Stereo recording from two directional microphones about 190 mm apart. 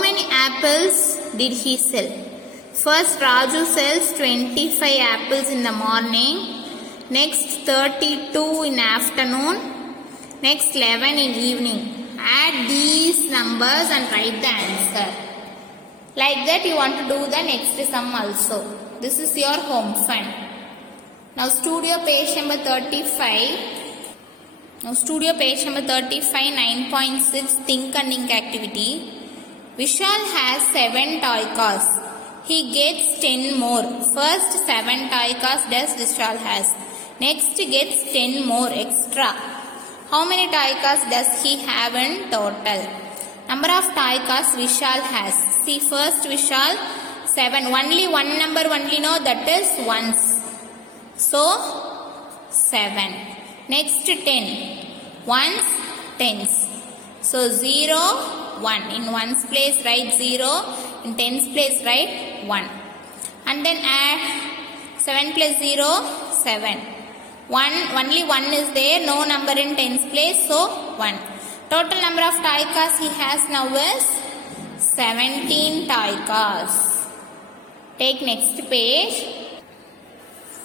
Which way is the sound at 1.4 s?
Centre (ahead or behind).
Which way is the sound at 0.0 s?
5° left (ahead or behind).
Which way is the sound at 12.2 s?
15° left (ahead or behind).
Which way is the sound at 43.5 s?
5° left (ahead or behind).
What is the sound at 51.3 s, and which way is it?
A woman's voice, 5° left (ahead or behind).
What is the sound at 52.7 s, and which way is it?
A woman's voice, 5° left (ahead or behind).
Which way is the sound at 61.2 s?
5° left (ahead or behind).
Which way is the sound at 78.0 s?
Centre (ahead or behind).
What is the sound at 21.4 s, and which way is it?
A woman's voice, 15° left (ahead or behind).